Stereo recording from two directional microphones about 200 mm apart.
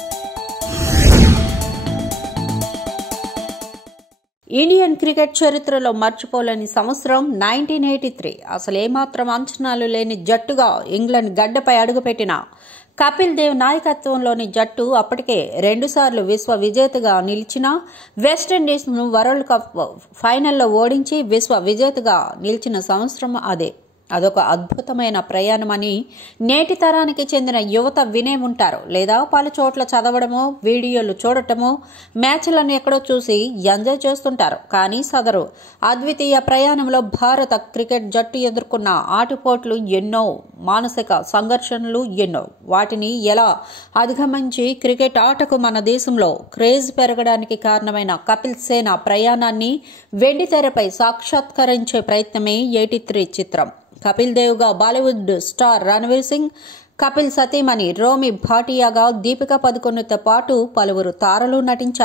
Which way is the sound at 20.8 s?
20° left (ahead or behind).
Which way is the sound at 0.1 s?
Centre (ahead or behind).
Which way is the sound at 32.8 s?
20° left (ahead or behind).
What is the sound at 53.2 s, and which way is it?
A woman's voice, 25° left (ahead or behind).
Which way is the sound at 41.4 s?
10° left (ahead or behind).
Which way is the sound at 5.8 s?
Centre (ahead or behind).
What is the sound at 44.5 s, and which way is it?
A woman's voice, 25° left (ahead or behind).